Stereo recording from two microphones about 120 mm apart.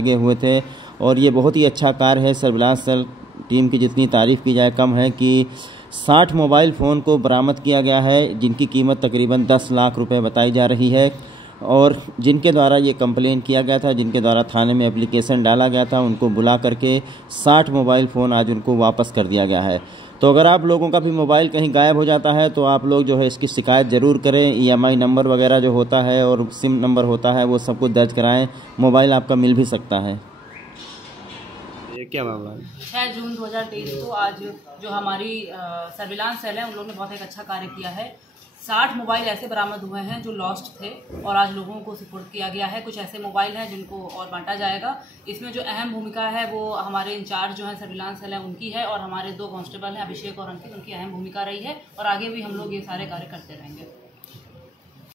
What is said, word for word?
लगे हुए थे और ये बहुत ही अच्छा कार्य है। सर्विलांस सेल टीम की जितनी तारीफ़ की जाए कम है कि साठ मोबाइल फ़ोन को बरामद किया गया है, जिनकी कीमत तकरीबन दस लाख रुपए बताई जा रही है और जिनके द्वारा ये कंप्लेन किया गया था, जिनके द्वारा थाने में एप्लीकेशन डाला गया था, उनको बुला करके साठ मोबाइल फ़ोन आज उनको वापस कर दिया गया है। तो अगर आप लोगों का भी मोबाइल कहीं गायब हो जाता है तो आप लोग जो है इसकी शिकायत ज़रूर करें। ई एम आई नंबर वगैरह जो होता है और सिम नंबर होता है वो सब कुछ दर्ज कराएं, मोबाइल आपका मिल भी सकता है। ये क्या मामला है? छह जून दो हज़ार तेईस को आज जो हमारी सर्विलांस सेल है उन लोगों ने बहुत एक अच्छा कार्य किया है। साठ मोबाइल ऐसे बरामद हुए हैं जो लॉस्ट थे और आज लोगों को सुपुर्द किया गया है। कुछ ऐसे मोबाइल हैं जिनको और बांटा जाएगा। इसमें जो अहम भूमिका है वो हमारे इंचार्ज जो है सर्विलांस सेल है उनकी है और हमारे दो कांस्टेबल हैं अभिषेक और अंकित, उनकी अहम भूमिका रही है और आगे भी हम लोग ये सारे कार्य करते रहेंगे।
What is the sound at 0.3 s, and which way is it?
Speech, 40° right (ahead or behind).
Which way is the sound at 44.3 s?
10° right (ahead or behind).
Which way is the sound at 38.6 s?
5° right (ahead or behind).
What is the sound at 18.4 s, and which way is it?
A man's voice, 40° right (ahead or behind).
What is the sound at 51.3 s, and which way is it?
A woman's voice, 5° right (ahead or behind).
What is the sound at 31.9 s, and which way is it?
Speech, 55° right (ahead or behind).